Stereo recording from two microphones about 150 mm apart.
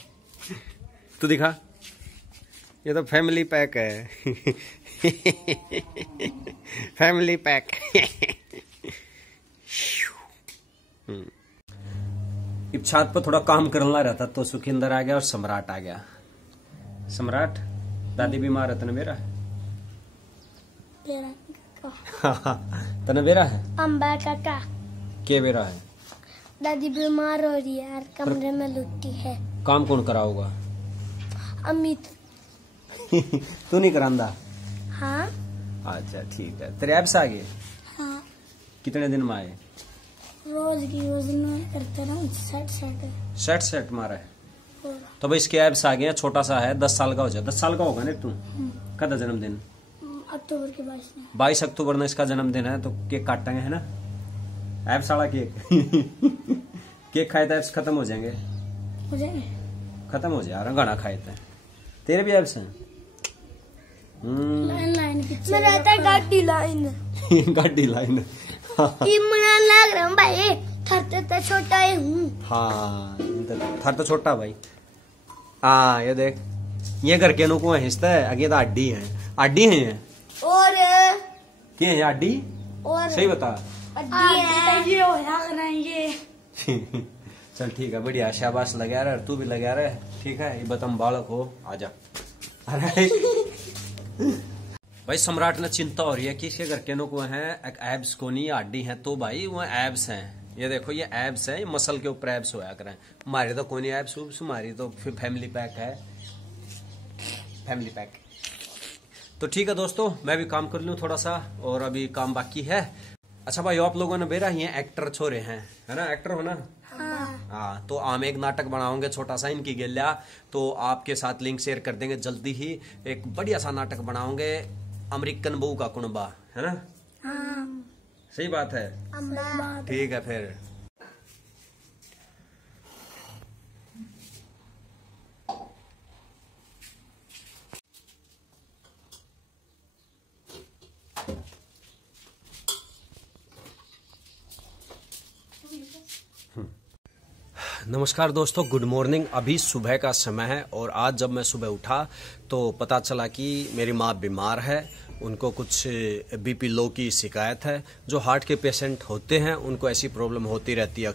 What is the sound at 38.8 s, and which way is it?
A child's voice, centre (ahead or behind).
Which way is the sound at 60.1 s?
20° left (ahead or behind).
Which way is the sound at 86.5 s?
10° right (ahead or behind).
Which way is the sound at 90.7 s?
Centre (ahead or behind).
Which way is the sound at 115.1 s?
Centre (ahead or behind).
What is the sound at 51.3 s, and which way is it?
A man's voice, centre (ahead or behind).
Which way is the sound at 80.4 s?
25° left (ahead or behind).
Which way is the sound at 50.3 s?
30° left (ahead or behind).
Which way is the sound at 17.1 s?
Centre (ahead or behind).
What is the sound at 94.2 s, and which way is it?
Speech, 25° right (ahead or behind).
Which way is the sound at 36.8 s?
20° right (ahead or behind).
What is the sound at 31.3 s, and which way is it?
Music, centre (ahead or behind).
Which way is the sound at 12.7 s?
15° left (ahead or behind).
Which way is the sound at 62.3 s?
35° left (ahead or behind).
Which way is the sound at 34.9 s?
10° right (ahead or behind).